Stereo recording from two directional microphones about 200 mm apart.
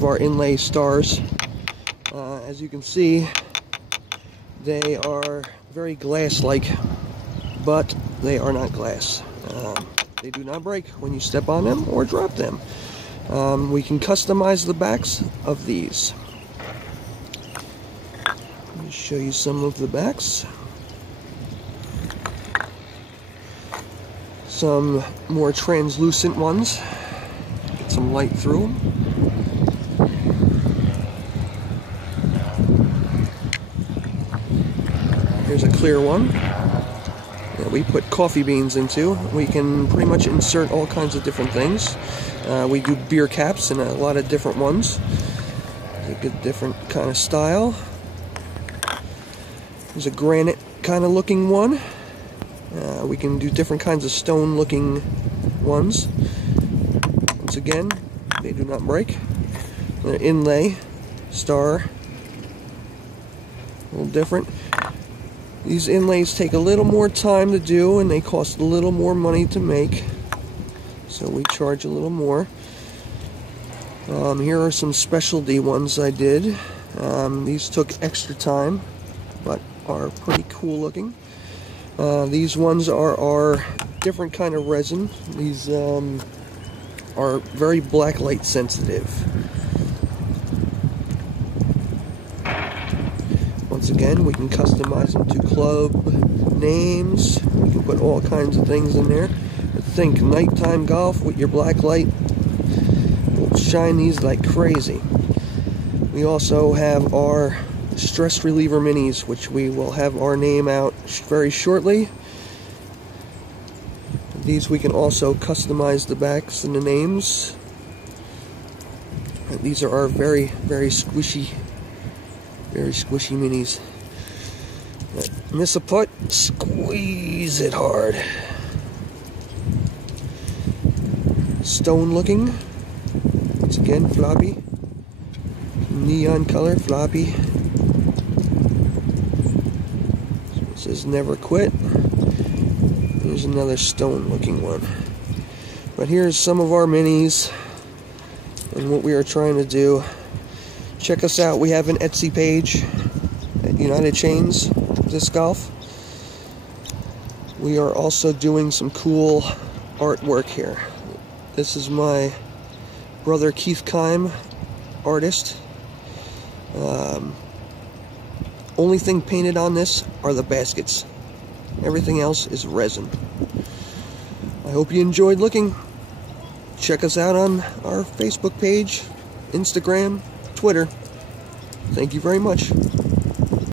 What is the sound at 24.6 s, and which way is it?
Speech, 15° right (ahead or behind).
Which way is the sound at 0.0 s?
25° right (ahead or behind).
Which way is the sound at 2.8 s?
30° right (ahead or behind).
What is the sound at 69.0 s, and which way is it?
Speech, 5° right (ahead or behind).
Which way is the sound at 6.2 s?
25° right (ahead or behind).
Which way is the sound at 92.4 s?
10° right (ahead or behind).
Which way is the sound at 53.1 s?
5° right (ahead or behind).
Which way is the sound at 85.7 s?
20° right (ahead or behind).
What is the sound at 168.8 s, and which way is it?
Speech, 30° right (ahead or behind).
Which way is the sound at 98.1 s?
5° right (ahead or behind).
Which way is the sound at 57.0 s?
5° right (ahead or behind).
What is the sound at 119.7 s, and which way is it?
Speech, 10° right (ahead or behind).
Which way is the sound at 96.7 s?
55° right (ahead or behind).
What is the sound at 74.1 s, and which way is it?
Speech, 5° right (ahead or behind).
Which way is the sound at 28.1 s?
5° right (ahead or behind).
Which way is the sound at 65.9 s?
5° right (ahead or behind).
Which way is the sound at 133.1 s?
50° right (ahead or behind).